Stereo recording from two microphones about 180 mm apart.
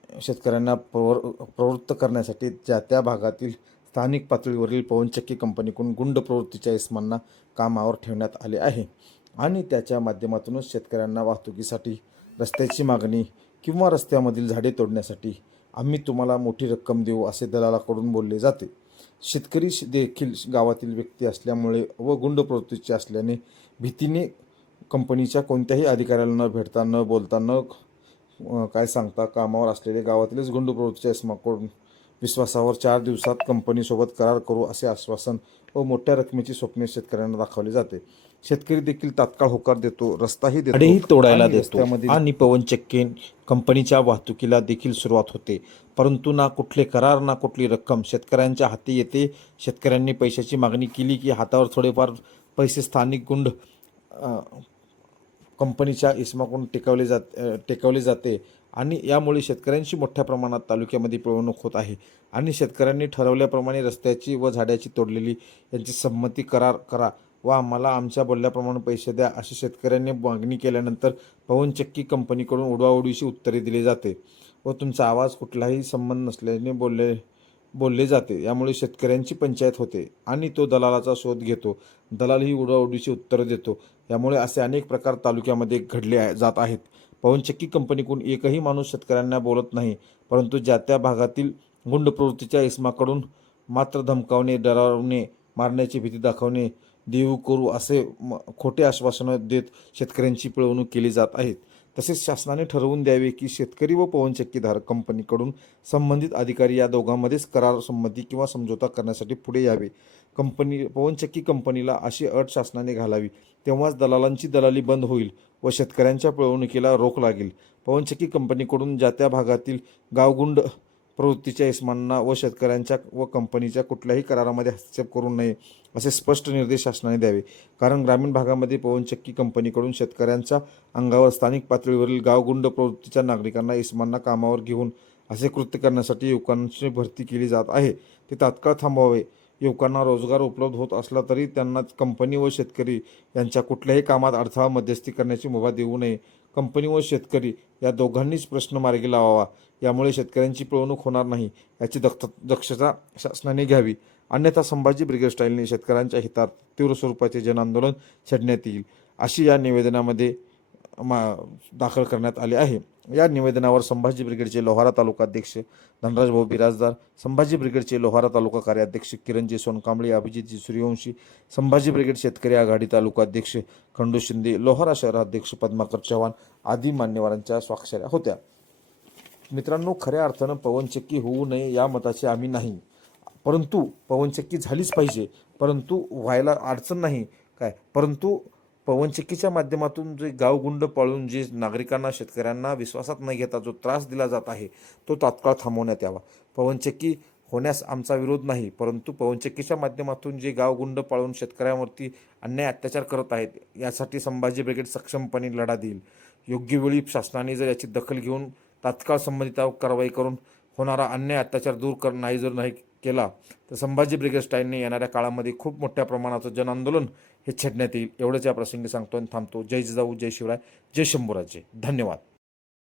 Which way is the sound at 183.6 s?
15° left (ahead or behind).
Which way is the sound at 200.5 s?
10° left (ahead or behind).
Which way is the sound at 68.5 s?
30° left (ahead or behind).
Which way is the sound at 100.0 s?
50° left (ahead or behind).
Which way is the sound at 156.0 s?
50° left (ahead or behind).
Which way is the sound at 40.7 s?
35° left (ahead or behind).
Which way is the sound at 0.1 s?
30° left (ahead or behind).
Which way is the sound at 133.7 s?
45° left (ahead or behind).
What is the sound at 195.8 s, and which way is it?
A man's voice, 25° left (ahead or behind).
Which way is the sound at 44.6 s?
40° left (ahead or behind).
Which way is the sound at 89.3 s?
35° left (ahead or behind).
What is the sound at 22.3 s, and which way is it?
Speech, 30° left (ahead or behind).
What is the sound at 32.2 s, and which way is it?
Speech, 30° left (ahead or behind).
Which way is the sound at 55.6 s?
30° left (ahead or behind).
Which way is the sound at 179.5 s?
20° left (ahead or behind).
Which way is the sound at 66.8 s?
45° left (ahead or behind).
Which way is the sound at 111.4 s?
45° left (ahead or behind).